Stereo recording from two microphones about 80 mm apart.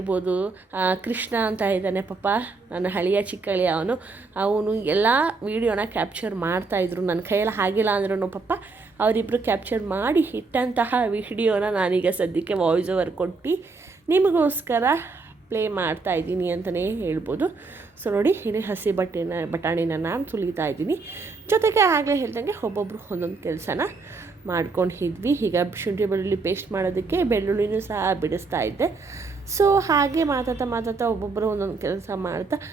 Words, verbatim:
ಇರ್ಬೋದು. ಕೃಷ್ಣ ಅಂತ ಇದ್ದಾನೆ ಪಾಪ, ನನ್ನ ಹಳೆಯ ಚಿಕ್ಕಳಿ ಅವನು ಅವನು ಎಲ್ಲ ವೀಡಿಯೋನ ಕ್ಯಾಪ್ಚರ್ ಮಾಡ್ತಾಯಿದ್ರು. ನನ್ನ ಕೈಯಲ್ಲಿ ಆಗಿಲ್ಲ ಅಂದ್ರೂ ಪಾಪ ಅವರಿಬ್ಬರು ಕ್ಯಾಪ್ಚರ್ ಮಾಡಿ ಇಟ್ಟಂತಹ ವಿಡಿಯೋನ ನಾನೀಗ ಸದ್ಯಕ್ಕೆ ವಾಯ್ಸ್ ಓವರ್ ಕೊಟ್ಟು ನಿಮಗೋಸ್ಕರ ಪ್ಲೇ ಮಾಡ್ತಾ ಇದ್ದೀನಿ ಅಂತಲೇ ಹೇಳ್ಬೋದು. ಸೊ ನೋಡಿ, ಇಲ್ಲಿ ಹಸಿ ಬಟ್ಟೆನ ಬಟಾಣಿನ ನಾನು ಸುಲಿತಾ ಇದ್ದೀನಿ. ಜೊತೆಗೆ ಆಗಲೇ ಹೇಳ್ದಂಗೆ ಒಬ್ಬೊಬ್ಬರು ಒಂದೊಂದು ಕೆಲಸನ ಮಾಡ್ಕೊಂಡಿದ್ವಿ. ಈಗ ಶುಂಠಿ ಬೆಳ್ಳುಳ್ಳಿ ಪೇಸ್ಟ್ ಮಾಡೋದಕ್ಕೆ ಬೆಳ್ಳುಳ್ಳಿನೂ ಸಹ ಬಿಡಿಸ್ತಾ ಇದ್ದೆ. ಸೊ ಹಾಗೆ ಮಾತಾಡ್ತಾ ಮಾತಾಡ್ತಾ ಒಬ್ಬೊಬ್ಬರು ಒಂದೊಂದು ಕೆಲಸ ಮಾಡ್ತಾ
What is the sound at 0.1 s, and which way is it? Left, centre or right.
A woman's voice, centre.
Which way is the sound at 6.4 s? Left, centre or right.
Right.